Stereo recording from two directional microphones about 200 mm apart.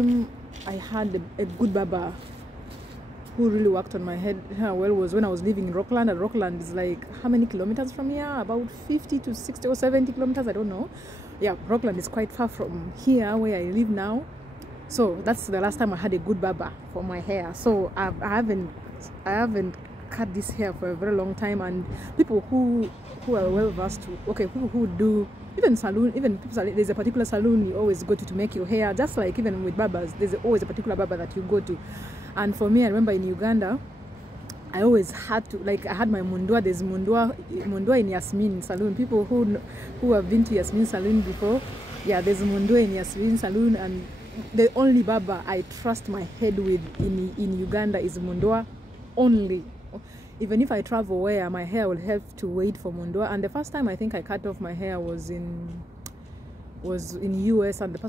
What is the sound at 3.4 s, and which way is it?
Speech, 20° right (ahead or behind).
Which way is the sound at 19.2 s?
10° right (ahead or behind).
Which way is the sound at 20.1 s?
10° right (ahead or behind).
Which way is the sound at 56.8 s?
15° right (ahead or behind).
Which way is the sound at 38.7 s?
15° right (ahead or behind).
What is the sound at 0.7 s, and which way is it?
Speech, 20° right (ahead or behind).